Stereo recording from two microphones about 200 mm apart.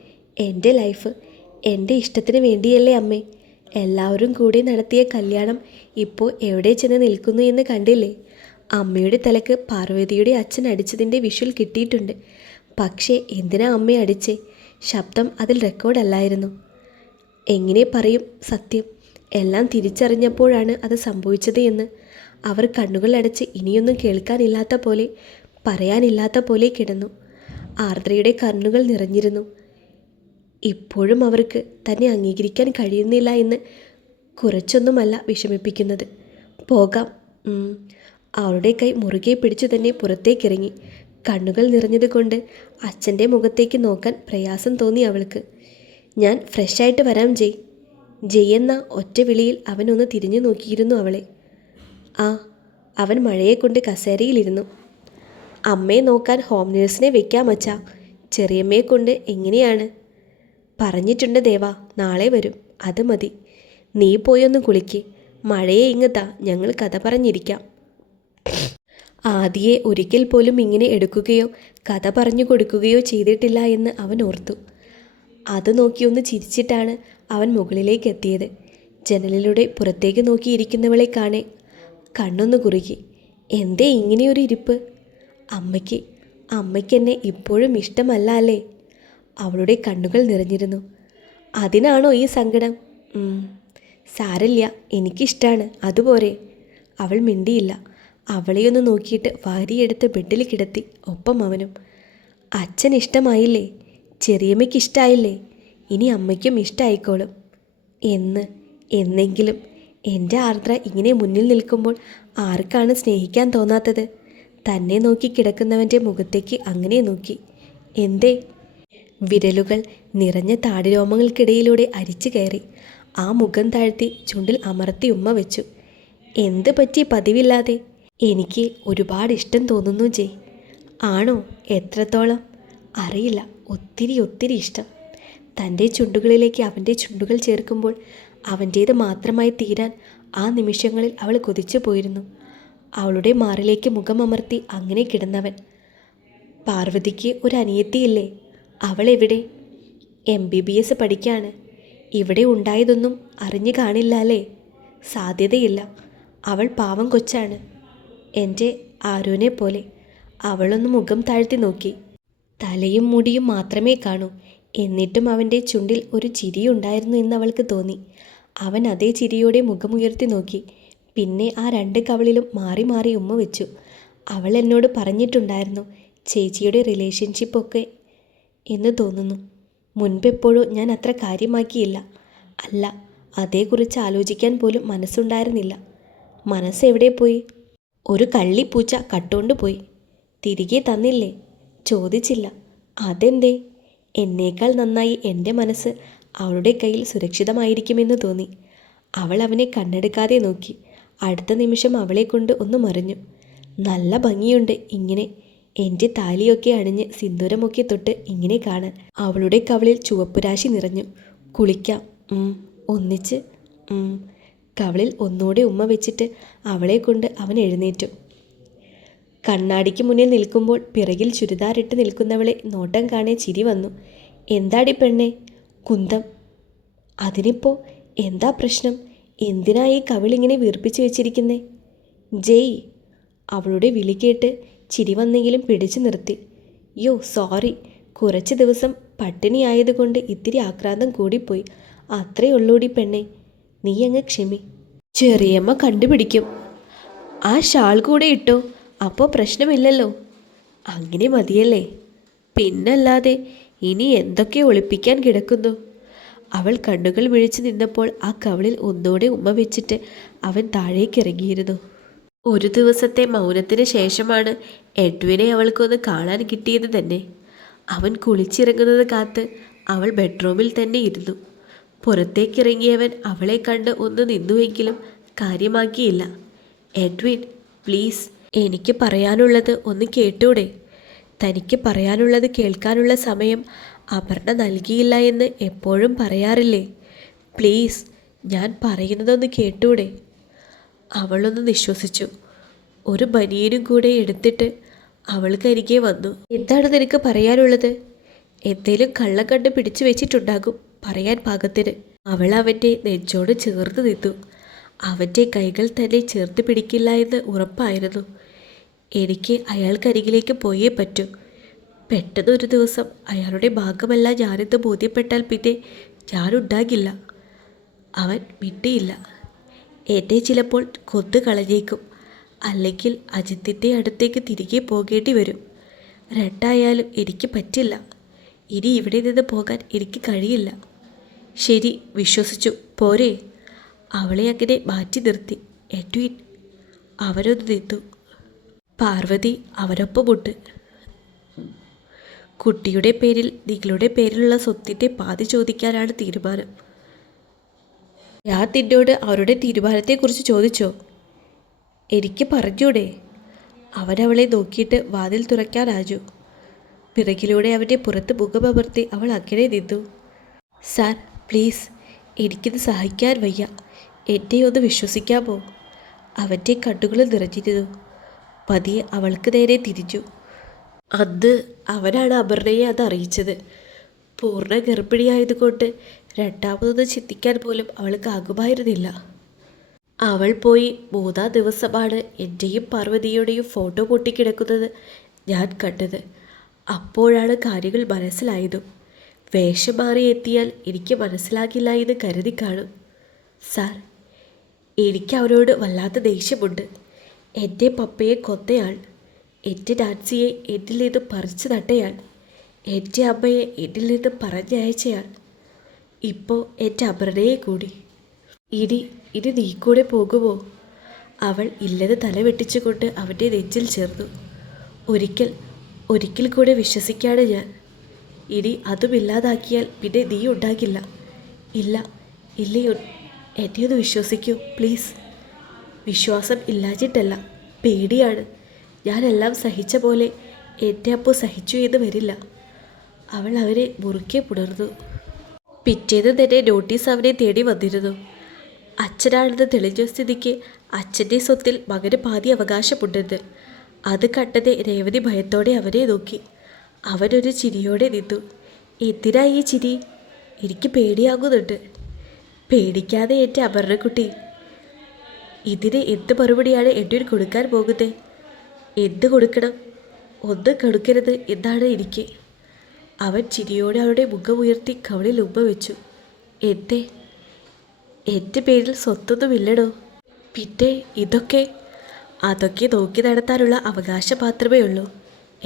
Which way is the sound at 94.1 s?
45° left (ahead or behind).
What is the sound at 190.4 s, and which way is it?
A woman's voice, 40° left (ahead or behind).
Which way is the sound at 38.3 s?
50° left (ahead or behind).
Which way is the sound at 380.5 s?
35° left (ahead or behind).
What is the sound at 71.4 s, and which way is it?
A woman's voice, 45° left (ahead or behind).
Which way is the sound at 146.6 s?
40° left (ahead or behind).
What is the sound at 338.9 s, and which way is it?
Speech, 55° left (ahead or behind).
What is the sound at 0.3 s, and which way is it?
A woman's voice, 45° left (ahead or behind).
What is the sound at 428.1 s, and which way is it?
A woman's voice, 45° left (ahead or behind).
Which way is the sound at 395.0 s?
40° left (ahead or behind).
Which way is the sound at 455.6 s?
55° left (ahead or behind).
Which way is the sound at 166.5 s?
40° left (ahead or behind).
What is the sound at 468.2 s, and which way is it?
A woman's voice, 50° left (ahead or behind).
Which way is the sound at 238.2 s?
40° left (ahead or behind).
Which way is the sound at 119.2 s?
40° left (ahead or behind).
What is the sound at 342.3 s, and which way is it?
Speech, 55° left (ahead or behind).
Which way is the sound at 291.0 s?
50° left (ahead or behind).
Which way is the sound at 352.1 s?
45° left (ahead or behind).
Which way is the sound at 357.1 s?
50° left (ahead or behind).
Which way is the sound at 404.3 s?
40° left (ahead or behind).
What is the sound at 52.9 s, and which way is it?
A woman's voice, 45° left (ahead or behind).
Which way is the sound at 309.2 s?
55° left (ahead or behind).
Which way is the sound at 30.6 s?
50° left (ahead or behind).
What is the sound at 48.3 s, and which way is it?
A woman's voice, 50° left (ahead or behind).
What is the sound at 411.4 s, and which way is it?
A woman's voice, 40° left (ahead or behind).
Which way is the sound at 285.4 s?
50° left (ahead or behind).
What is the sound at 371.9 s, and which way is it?
A woman's voice, 40° left (ahead or behind).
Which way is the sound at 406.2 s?
45° left (ahead or behind).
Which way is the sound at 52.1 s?
50° left (ahead or behind).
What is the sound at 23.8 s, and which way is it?
A woman's voice, 45° left (ahead or behind).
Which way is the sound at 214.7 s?
40° left (ahead or behind).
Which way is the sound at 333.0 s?
60° left (ahead or behind).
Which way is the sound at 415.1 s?
45° left (ahead or behind).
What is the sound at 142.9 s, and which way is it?
A woman's voice, 45° left (ahead or behind).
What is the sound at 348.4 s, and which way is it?
Speech, 45° left (ahead or behind).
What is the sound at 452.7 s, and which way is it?
A woman's voice, 55° left (ahead or behind).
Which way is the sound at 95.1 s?
45° left (ahead or behind).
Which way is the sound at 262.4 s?
50° left (ahead or behind).